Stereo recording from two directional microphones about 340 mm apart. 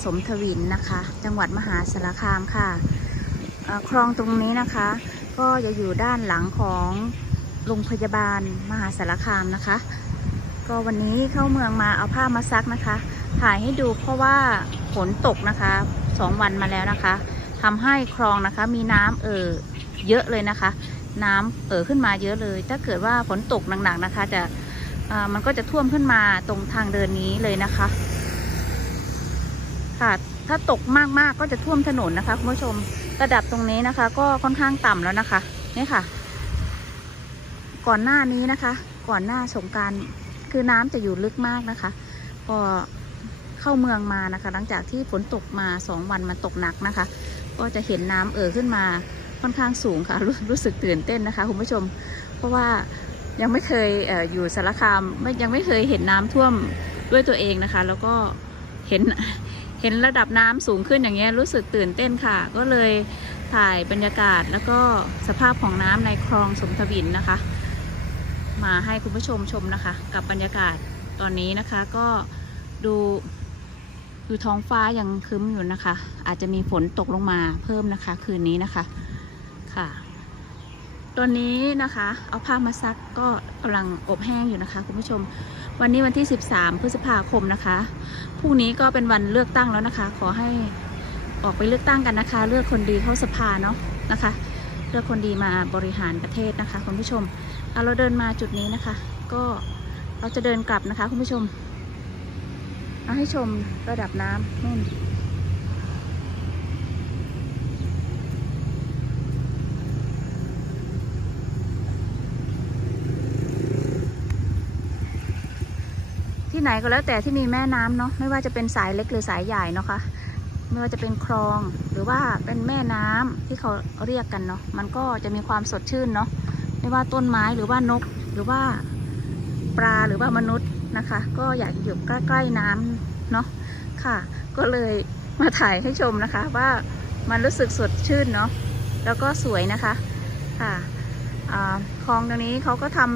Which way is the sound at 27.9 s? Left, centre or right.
Left.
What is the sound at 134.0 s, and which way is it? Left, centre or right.
A woman's voice, centre.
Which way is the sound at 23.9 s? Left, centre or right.
Centre.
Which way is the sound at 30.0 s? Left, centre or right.
Centre.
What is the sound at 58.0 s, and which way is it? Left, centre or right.
Speech, right.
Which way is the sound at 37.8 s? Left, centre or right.
Centre.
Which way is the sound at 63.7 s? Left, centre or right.
Centre.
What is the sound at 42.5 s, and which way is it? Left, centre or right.
Speech, right.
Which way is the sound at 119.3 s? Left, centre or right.
Centre.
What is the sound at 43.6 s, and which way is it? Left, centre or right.
Speech, centre.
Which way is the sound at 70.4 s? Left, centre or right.
Centre.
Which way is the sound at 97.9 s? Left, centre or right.
Centre.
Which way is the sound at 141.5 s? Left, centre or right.
Centre.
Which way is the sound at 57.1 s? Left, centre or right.
Centre.